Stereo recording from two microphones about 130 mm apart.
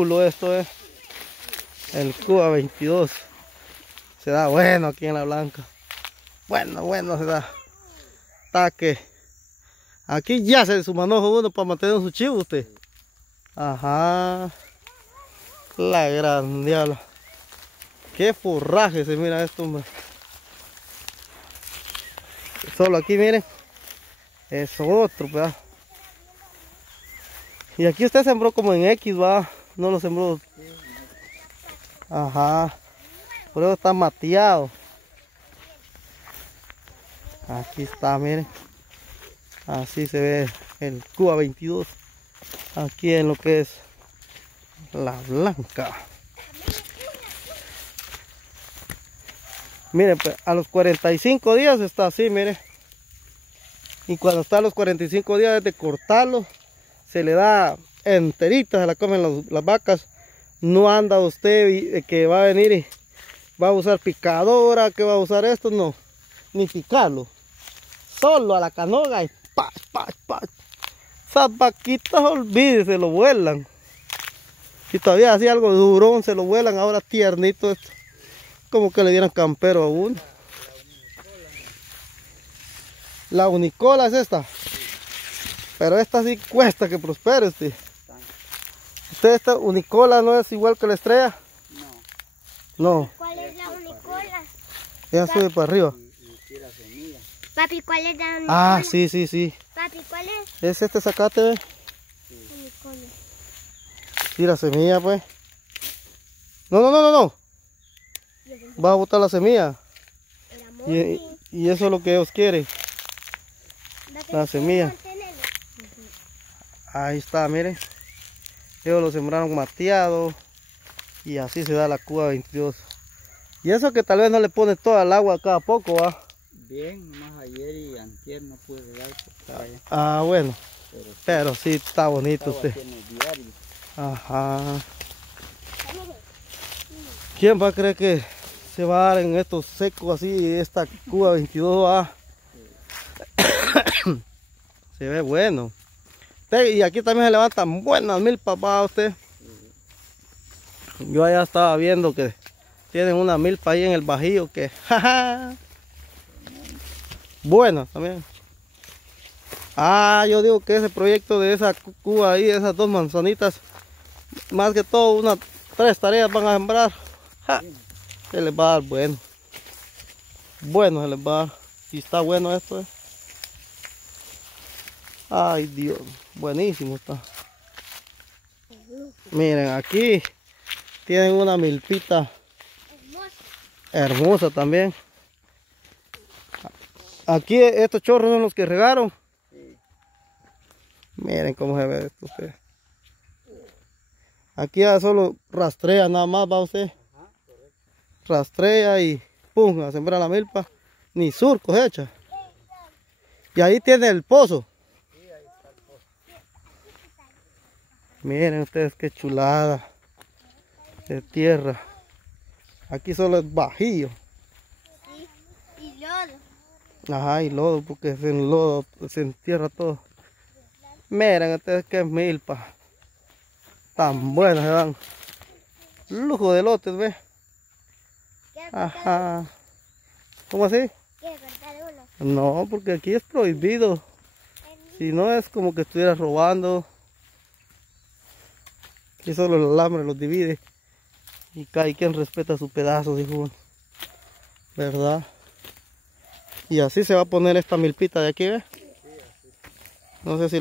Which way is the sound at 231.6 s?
10° right (ahead or behind).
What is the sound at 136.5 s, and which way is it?
Walk, 65° left (ahead or behind).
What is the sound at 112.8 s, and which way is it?
Crumpling, 5° left (ahead or behind).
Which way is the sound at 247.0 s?
10° right (ahead or behind).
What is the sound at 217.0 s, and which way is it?
Speech, 20° right (ahead or behind).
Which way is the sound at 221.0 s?
10° right (ahead or behind).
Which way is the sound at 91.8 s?
40° left (ahead or behind).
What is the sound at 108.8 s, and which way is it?
Speech, 5° right (ahead or behind).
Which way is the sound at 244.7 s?
30° right (ahead or behind).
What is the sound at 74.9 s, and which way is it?
Speech, 15° right (ahead or behind).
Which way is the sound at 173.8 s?
90° right.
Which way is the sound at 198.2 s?
30° right (ahead or behind).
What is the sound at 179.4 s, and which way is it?
Speech, 5° right (ahead or behind).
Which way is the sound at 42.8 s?
10° right (ahead or behind).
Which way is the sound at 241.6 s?
10° right (ahead or behind).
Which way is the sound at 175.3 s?
25° right (ahead or behind).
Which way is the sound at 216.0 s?
75° left (ahead or behind).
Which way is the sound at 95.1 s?
25° right (ahead or behind).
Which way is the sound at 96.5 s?
55° left (ahead or behind).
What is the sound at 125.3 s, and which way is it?
Speech, 10° left (ahead or behind).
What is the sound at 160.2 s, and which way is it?
Speech, 30° right (ahead or behind).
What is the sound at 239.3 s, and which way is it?
Speech, 20° right (ahead or behind).